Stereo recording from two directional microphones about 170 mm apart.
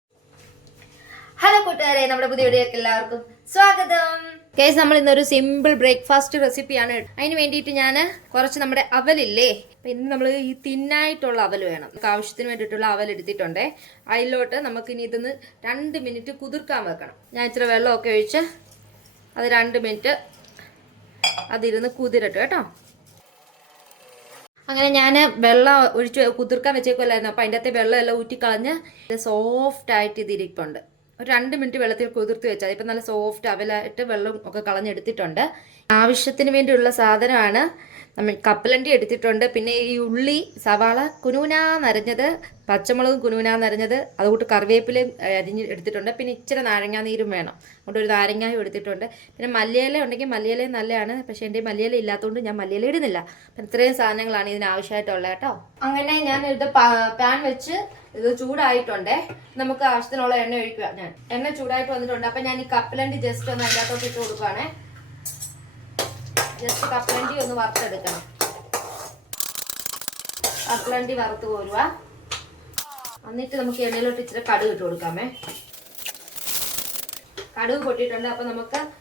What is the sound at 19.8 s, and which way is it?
Speech, 80° right.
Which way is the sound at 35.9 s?
60° right (ahead or behind).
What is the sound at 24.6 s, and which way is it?
A woman's voice, 25° right (ahead or behind).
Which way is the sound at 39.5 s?
60° right (ahead or behind).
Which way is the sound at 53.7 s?
70° right (ahead or behind).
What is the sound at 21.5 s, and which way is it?
Speech, 75° right (ahead or behind).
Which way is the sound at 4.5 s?
55° right (ahead or behind).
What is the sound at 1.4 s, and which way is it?
Speech, 10° left (ahead or behind).